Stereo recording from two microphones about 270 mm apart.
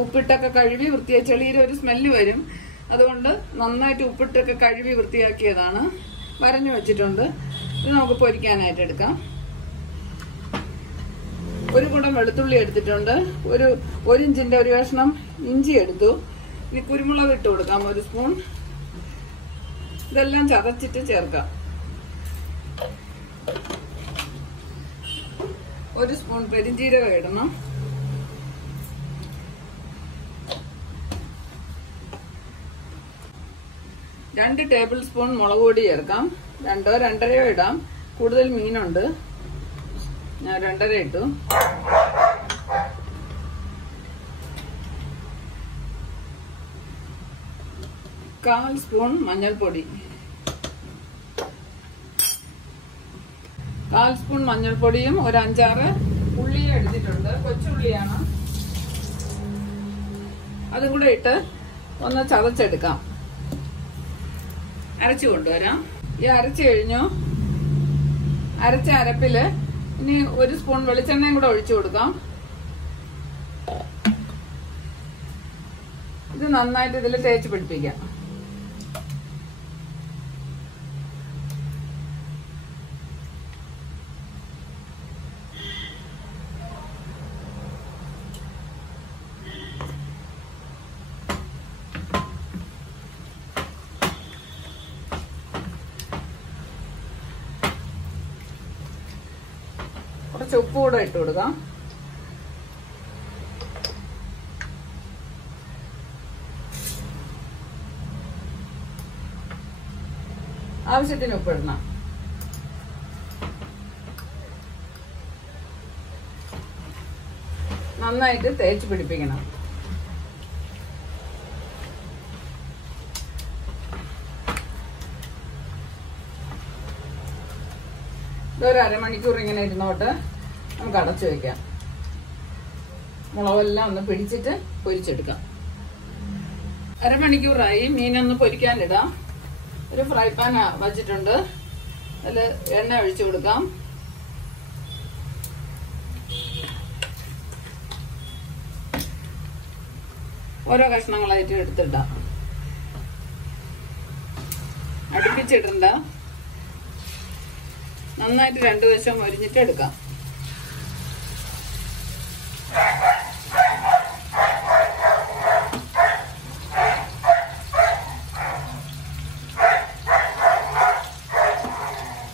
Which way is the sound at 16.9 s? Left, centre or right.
Left.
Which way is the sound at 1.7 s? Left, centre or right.
Left.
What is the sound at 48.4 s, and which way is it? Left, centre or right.
A woman's voice, left.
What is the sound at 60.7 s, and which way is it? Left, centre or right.
A woman's voice, left.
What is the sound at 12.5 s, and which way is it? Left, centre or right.
A man's voice, left.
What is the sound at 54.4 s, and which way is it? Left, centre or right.
A woman's voice, centre.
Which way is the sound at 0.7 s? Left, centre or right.
Left.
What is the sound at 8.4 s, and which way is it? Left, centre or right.
Speech, left.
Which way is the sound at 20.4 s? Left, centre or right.
Left.